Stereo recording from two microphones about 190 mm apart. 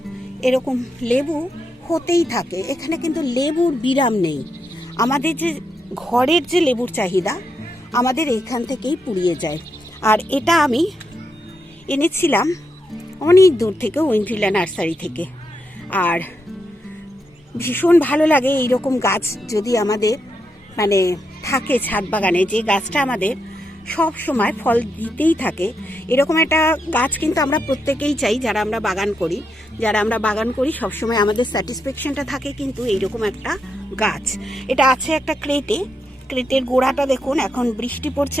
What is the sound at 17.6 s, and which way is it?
Speech, 10° left (ahead or behind).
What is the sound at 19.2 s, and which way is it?
Speech, 15° left (ahead or behind).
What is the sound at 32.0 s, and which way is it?
Speech, 5° left (ahead or behind).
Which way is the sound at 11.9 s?
10° left (ahead or behind).